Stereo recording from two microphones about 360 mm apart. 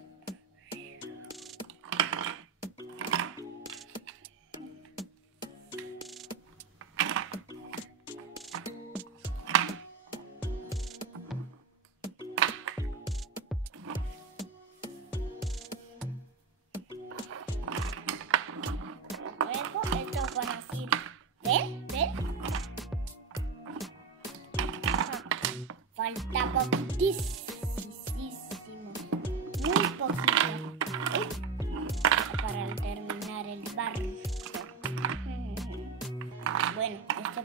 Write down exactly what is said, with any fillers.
Falta poquitísimo, muy poquito, ¿eh? Para terminar el barro. Bueno, esto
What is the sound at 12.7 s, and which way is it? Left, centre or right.
Music, centre.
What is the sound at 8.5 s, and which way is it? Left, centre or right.
Music, centre.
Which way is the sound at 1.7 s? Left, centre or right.
Right.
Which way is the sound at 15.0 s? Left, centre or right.
Centre.